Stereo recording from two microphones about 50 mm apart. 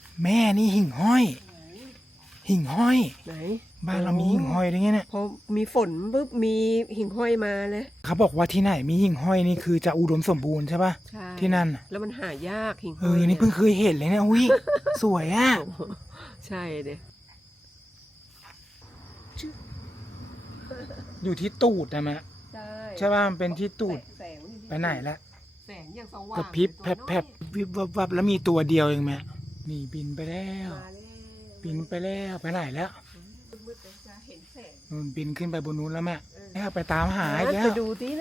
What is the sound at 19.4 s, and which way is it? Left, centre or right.
Speech, centre.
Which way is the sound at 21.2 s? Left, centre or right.
Centre.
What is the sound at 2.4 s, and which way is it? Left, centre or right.
Speech, centre.